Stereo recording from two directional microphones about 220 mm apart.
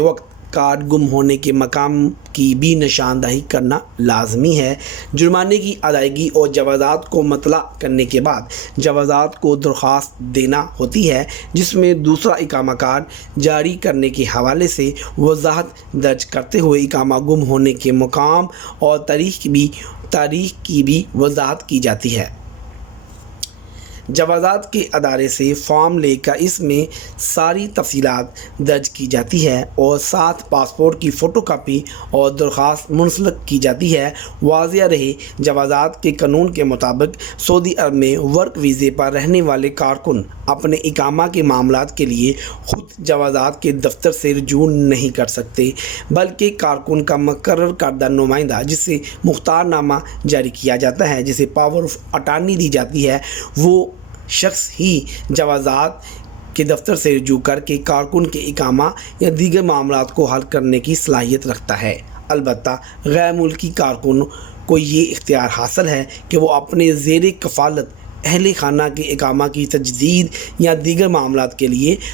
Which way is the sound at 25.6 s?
55° right (ahead or behind).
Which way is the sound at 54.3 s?
40° right (ahead or behind).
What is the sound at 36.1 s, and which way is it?
Speech, 40° right (ahead or behind).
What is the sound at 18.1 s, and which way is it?
Speech, 45° right (ahead or behind).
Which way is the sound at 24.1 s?
45° right (ahead or behind).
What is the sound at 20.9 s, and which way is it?
Speech, 40° right (ahead or behind).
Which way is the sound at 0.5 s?
45° right (ahead or behind).